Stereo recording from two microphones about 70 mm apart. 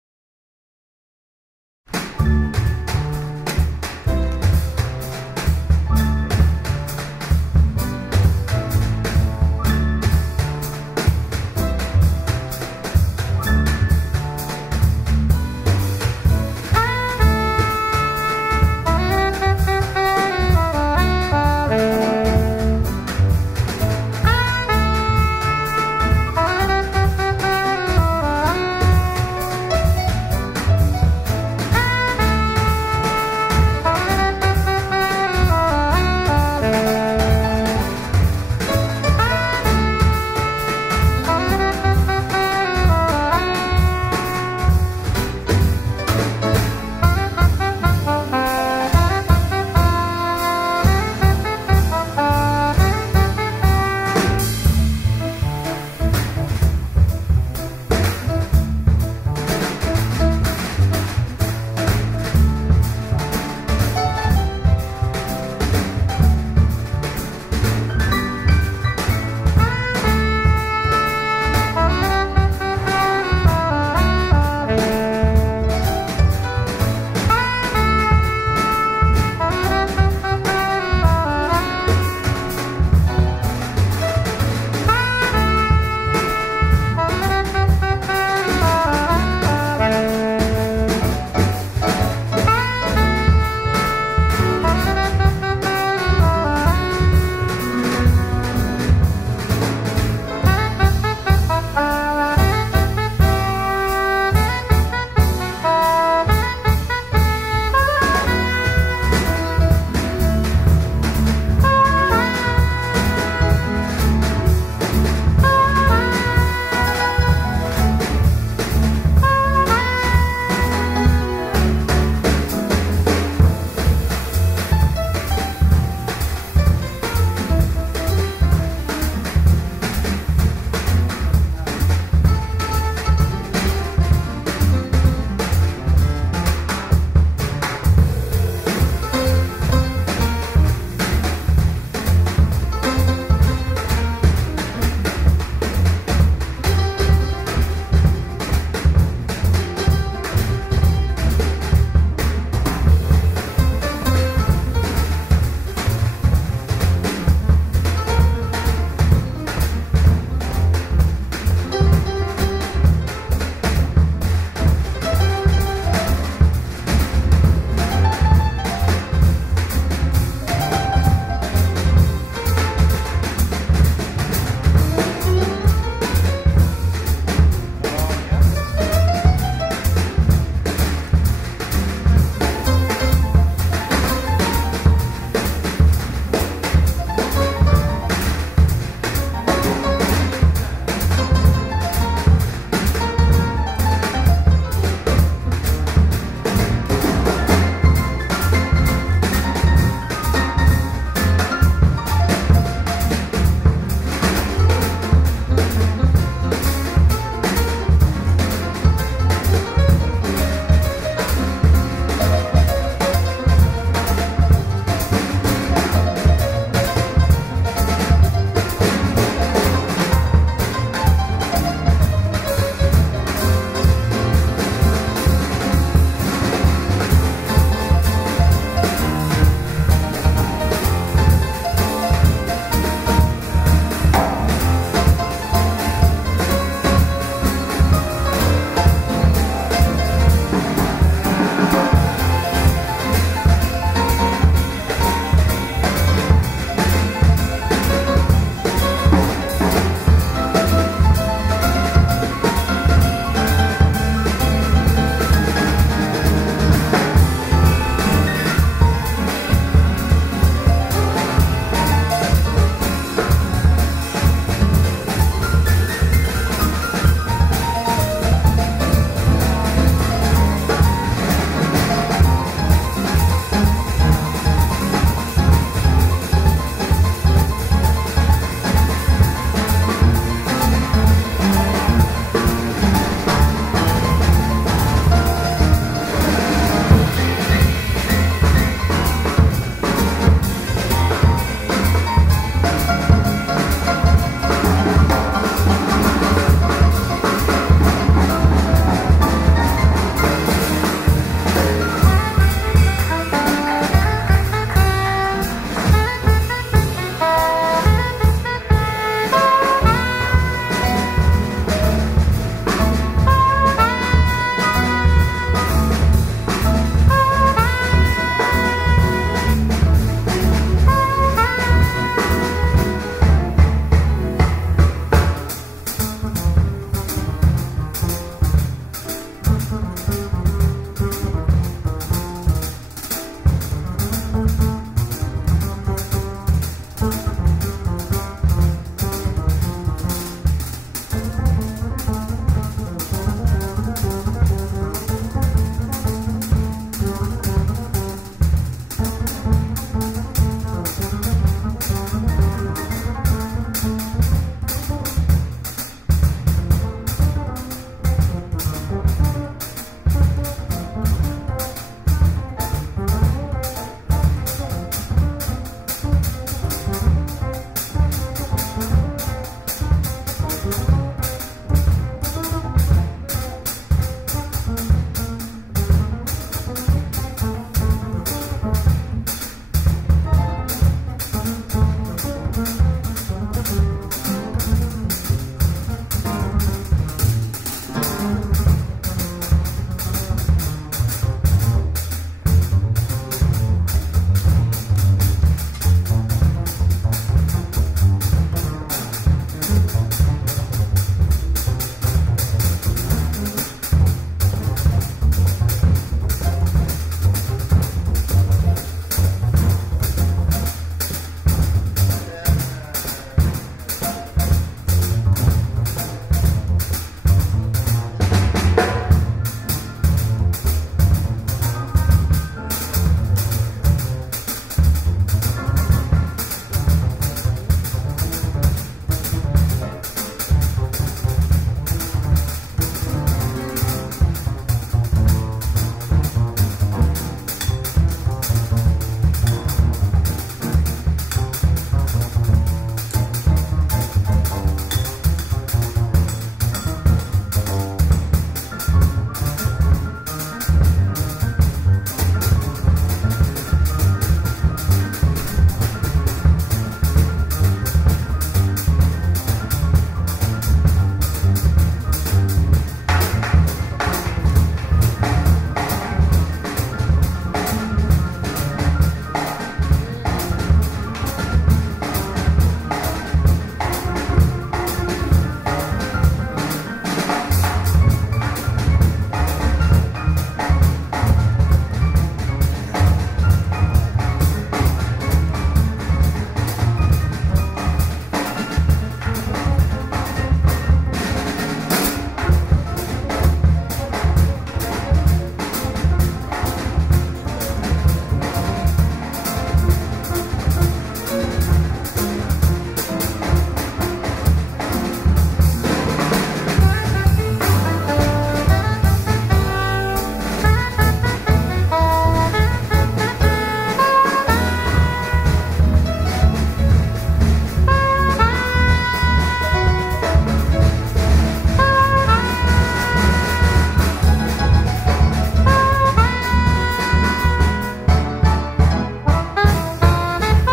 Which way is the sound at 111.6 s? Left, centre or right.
Left.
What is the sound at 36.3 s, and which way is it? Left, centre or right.
Music, left.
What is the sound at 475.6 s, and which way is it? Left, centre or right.
Music, centre.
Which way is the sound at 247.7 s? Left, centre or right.
Centre.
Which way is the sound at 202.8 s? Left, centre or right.
Centre.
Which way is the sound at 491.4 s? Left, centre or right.
Centre.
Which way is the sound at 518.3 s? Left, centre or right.
Centre.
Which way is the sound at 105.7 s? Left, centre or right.
Left.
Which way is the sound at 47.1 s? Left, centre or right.
Left.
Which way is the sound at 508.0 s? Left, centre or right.
Centre.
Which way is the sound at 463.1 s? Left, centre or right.
Centre.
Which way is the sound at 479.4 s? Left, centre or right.
Centre.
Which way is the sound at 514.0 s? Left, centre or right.
Centre.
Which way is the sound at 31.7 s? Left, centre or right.
Left.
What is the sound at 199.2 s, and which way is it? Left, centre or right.
Music, centre.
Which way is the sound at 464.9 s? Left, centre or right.
Centre.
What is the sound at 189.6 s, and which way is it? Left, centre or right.
Music, centre.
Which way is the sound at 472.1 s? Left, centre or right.
Centre.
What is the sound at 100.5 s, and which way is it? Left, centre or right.
Music, left.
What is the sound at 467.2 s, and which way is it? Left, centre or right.
Drum, centre.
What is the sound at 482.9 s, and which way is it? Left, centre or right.
Music, centre.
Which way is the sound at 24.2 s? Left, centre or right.
Left.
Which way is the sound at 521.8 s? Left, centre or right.
Left.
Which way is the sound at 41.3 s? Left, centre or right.
Left.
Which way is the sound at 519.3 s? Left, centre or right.
Left.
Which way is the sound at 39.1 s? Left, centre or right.
Left.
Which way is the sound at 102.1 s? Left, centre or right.
Centre.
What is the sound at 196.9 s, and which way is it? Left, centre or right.
Music, centre.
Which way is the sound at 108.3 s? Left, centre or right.
Left.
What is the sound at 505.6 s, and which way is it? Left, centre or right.
Music, centre.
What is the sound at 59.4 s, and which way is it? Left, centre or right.
Music, centre.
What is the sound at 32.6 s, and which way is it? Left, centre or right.
Music, left.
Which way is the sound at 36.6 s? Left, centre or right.
Left.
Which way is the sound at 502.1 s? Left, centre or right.
Centre.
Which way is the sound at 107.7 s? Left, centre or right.
Left.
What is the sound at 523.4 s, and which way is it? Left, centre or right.
Music, centre.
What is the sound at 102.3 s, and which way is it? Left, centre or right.
Music, left.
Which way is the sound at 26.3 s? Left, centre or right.
Left.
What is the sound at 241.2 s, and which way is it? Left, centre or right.
Music, right.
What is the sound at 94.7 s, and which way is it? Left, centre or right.
Music, left.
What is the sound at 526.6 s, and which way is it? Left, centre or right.
Music, centre.